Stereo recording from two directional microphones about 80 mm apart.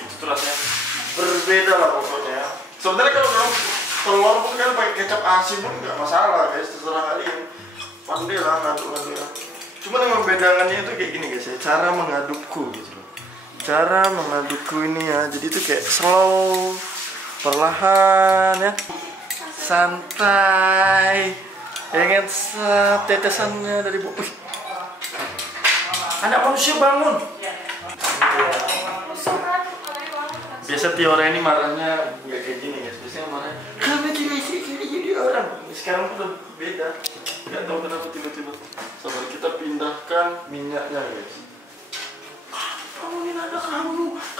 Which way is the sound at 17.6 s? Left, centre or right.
Right.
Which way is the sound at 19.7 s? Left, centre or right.
Centre.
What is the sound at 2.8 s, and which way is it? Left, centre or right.
Speech, centre.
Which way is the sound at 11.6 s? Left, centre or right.
Centre.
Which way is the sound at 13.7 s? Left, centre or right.
Right.